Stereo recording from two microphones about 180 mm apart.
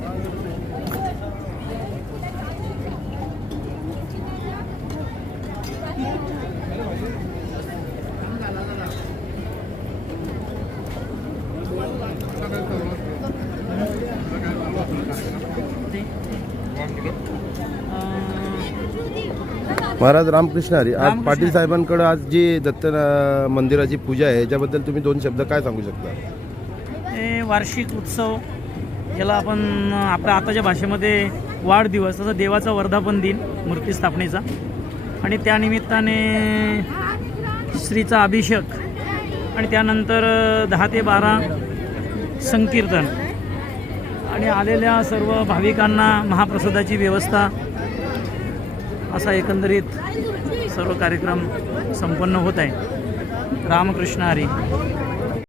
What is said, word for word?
महाराज रामकृष्ण हरी. आज पाटील साहेबांकडे आज जी दत्त मंदिराची पूजा आहे याच्याबद्दल तुम्ही दोन शब्द काय सांगू शकता? हे वार्षिक उत्सव याला आपण आपल्या आताच्या भाषेमध्ये वाढदिवस तसं देवाचा वर्धापन दिन मूर्ती स्थापनेचा आणि त्यानिमित्ताने श्रीचा अभिषेक आणि त्यानंतर दहा ते बारा संकीर्तन आणि आलेल्या सर्व भाविकांना महाप्रसादाची व्यवस्था असा एकंदरीत सर्व कार्यक्रम संपन्न होत आहे. रामकृष्ण हरी.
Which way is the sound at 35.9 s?
Centre (ahead or behind).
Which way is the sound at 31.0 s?
Centre (ahead or behind).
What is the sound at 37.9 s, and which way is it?
Speech, centre (ahead or behind).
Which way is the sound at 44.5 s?
5° left (ahead or behind).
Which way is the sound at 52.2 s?
5° left (ahead or behind).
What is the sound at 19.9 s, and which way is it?
A man's voice, 15° right (ahead or behind).